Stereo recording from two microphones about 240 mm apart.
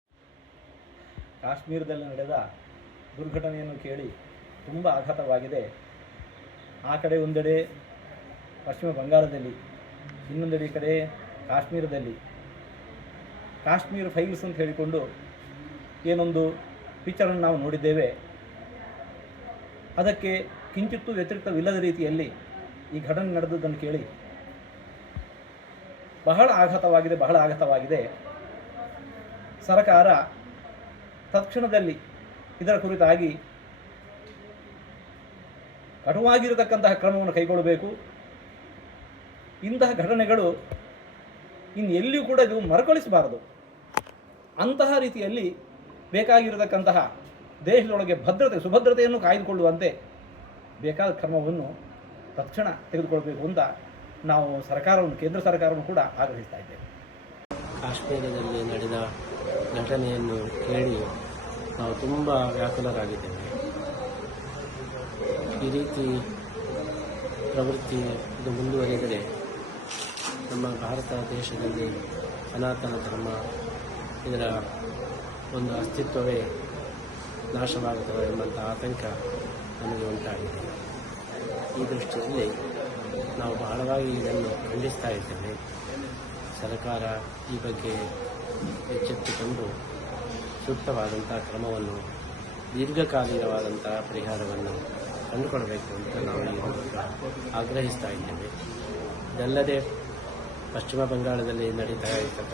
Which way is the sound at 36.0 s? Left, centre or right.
Right.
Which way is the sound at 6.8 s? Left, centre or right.
Right.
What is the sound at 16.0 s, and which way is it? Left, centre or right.
Speech, right.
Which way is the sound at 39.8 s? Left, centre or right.
Right.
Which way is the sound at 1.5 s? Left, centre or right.
Right.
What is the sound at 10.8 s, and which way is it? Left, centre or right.
Speech, right.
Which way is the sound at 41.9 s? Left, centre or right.
Right.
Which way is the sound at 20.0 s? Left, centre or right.
Right.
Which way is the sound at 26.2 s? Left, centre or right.
Right.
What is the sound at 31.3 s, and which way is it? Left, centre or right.
A man's voice, right.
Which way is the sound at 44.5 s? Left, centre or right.
Right.